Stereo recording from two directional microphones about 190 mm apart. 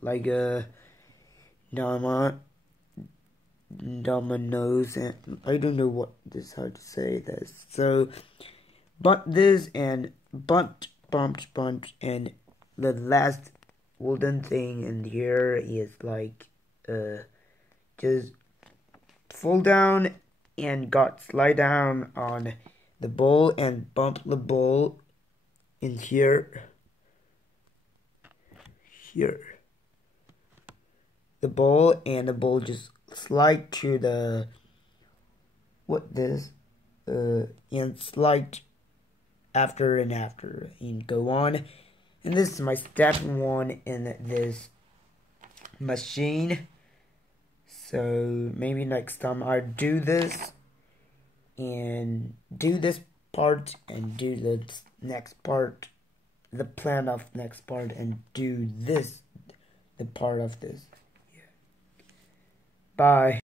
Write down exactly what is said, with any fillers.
like uh, Dharma, Dominoes, and I don't know what this how to say this. So, but this and but bumped bumped and the last wooden thing in here is like uh, just fall down and got slide down on the ball and bump the ball in here. Here. The ball and the ball just slide to the what this uh and slide after and after and go on. And this is my step one in this machine. So maybe next time I'll do this and do this part and do the next part, the plan of next part, and do this, the part of this. Yeah. Bye.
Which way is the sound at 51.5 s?
10° left (ahead or behind).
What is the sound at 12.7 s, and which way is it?
Speech, 15° left (ahead or behind).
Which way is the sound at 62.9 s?
10° left (ahead or behind).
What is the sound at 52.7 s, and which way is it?
Speech, 25° left (ahead or behind).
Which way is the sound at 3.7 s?
5° left (ahead or behind).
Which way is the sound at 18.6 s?
5° left (ahead or behind).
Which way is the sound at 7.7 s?
35° left (ahead or behind).